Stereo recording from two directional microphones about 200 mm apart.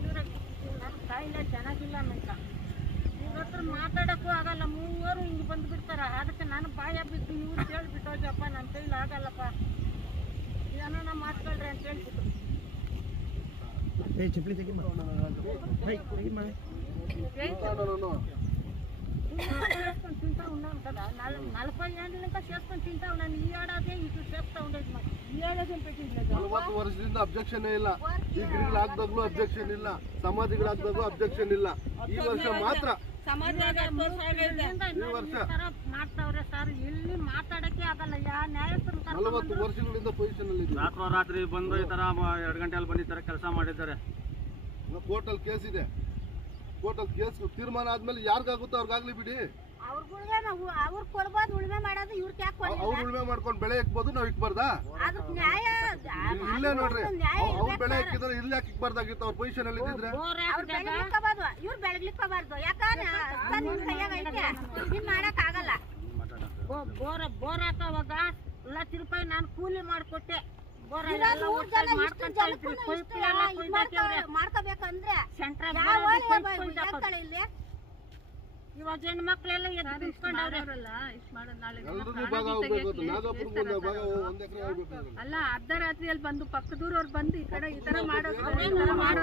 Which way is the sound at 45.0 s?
30° right (ahead or behind).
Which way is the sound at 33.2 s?
30° left (ahead or behind).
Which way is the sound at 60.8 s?
5° left (ahead or behind).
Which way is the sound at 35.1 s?
15° right (ahead or behind).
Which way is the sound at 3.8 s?
10° right (ahead or behind).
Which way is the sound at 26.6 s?
25° right (ahead or behind).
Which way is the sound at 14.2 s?
65° right (ahead or behind).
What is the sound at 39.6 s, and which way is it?
Speech, 25° right (ahead or behind).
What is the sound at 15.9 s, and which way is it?
Speech, 65° right (ahead or behind).